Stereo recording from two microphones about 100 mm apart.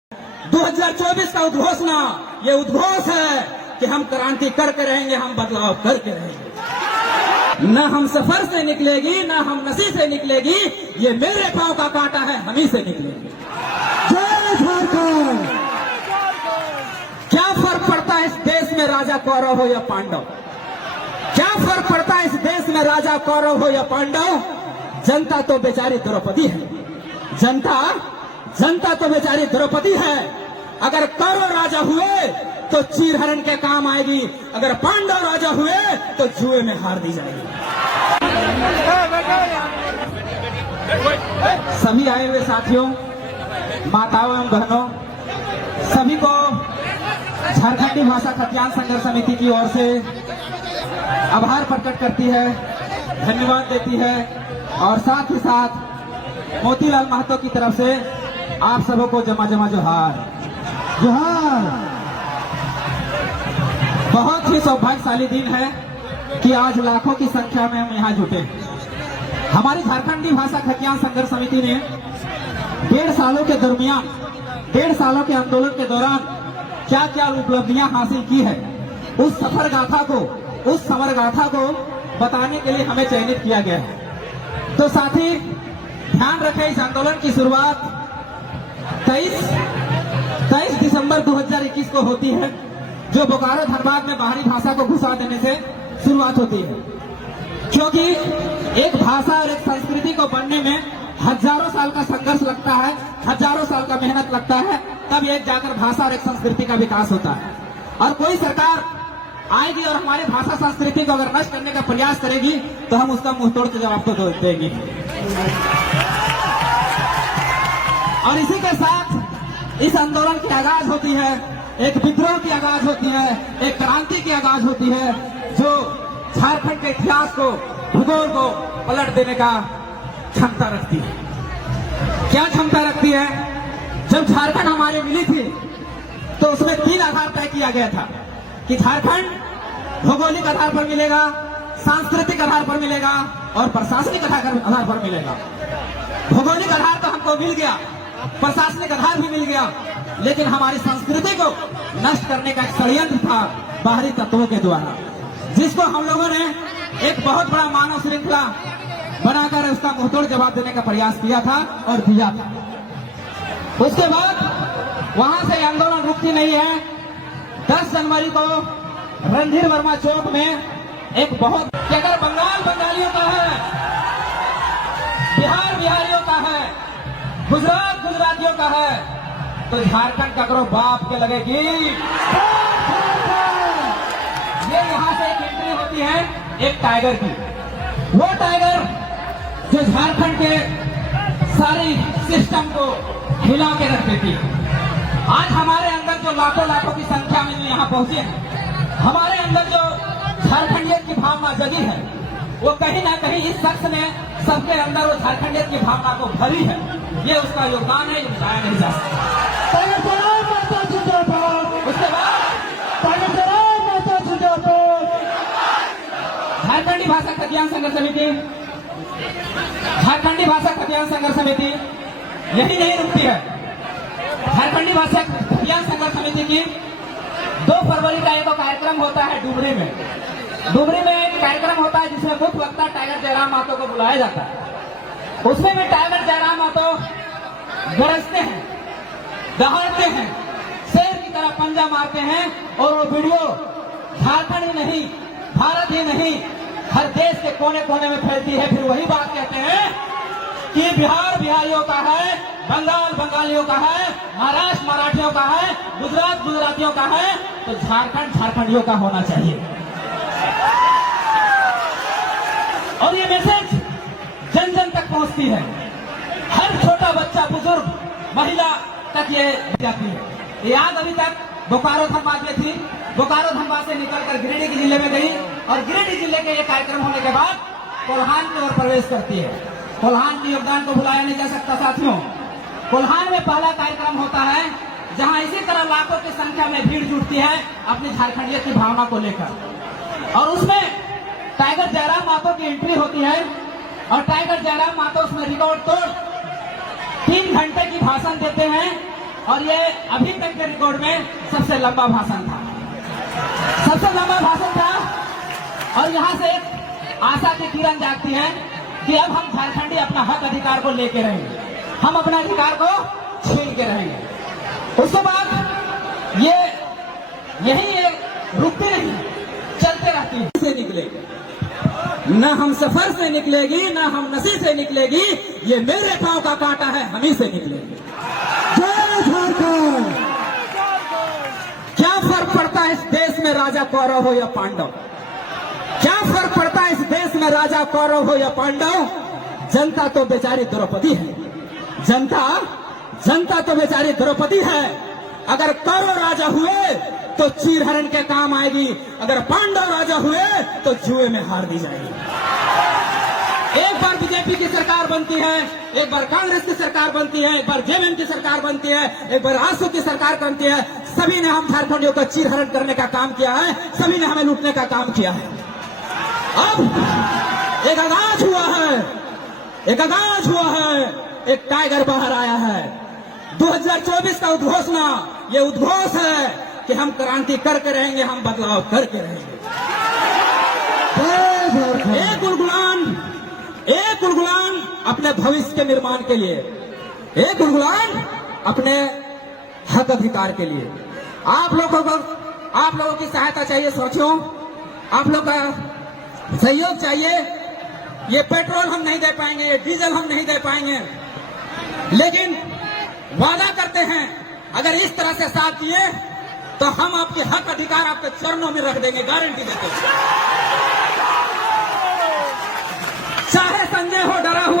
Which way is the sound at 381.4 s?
35° left (ahead or behind).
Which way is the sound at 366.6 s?
30° left (ahead or behind).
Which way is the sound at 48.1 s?
40° left (ahead or behind).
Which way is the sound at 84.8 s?
40° left (ahead or behind).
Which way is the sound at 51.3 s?
35° left (ahead or behind).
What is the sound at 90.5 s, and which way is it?
A man's voice, 40° left (ahead or behind).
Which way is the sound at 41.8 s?
35° left (ahead or behind).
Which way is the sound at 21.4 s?
30° left (ahead or behind).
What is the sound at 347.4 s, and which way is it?
A man's voice, 35° left (ahead or behind).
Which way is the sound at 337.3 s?
30° left (ahead or behind).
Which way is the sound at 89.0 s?
40° left (ahead or behind).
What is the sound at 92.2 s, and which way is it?
Speech, 40° left (ahead or behind).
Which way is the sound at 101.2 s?
35° left (ahead or behind).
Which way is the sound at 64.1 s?
40° left (ahead or behind).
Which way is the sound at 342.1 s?
35° left (ahead or behind).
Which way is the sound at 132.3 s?
40° right (ahead or behind).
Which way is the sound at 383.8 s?
30° left (ahead or behind).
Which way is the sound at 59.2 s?
45° left (ahead or behind).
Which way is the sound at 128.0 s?
10° left (ahead or behind).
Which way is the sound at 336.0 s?
30° left (ahead or behind).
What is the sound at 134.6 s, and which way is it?
Speech, 20° left (ahead or behind).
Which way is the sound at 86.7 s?
35° left (ahead or behind).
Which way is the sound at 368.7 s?
35° left (ahead or behind).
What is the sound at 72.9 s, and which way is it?
A man's voice, 40° left (ahead or behind).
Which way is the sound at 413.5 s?
35° left (ahead or behind).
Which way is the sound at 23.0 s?
35° left (ahead or behind).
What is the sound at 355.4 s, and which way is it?
A man's voice, 45° left (ahead or behind).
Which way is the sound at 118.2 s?
40° left (ahead or behind).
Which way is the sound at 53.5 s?
40° left (ahead or behind).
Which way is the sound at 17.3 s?
35° left (ahead or behind).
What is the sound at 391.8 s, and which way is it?
A man's voice, 35° left (ahead or behind).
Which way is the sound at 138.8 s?
35° left (ahead or behind).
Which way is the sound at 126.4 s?
25° left (ahead or behind).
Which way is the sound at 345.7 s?
35° left (ahead or behind).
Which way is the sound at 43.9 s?
40° left (ahead or behind).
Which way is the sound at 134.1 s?
Centre (ahead or behind).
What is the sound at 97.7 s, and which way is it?
Speech, 35° left (ahead or behind).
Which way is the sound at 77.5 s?
35° left (ahead or behind).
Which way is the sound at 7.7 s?
35° left (ahead or behind).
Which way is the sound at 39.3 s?
20° left (ahead or behind).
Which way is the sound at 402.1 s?
35° left (ahead or behind).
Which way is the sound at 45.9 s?
35° left (ahead or behind).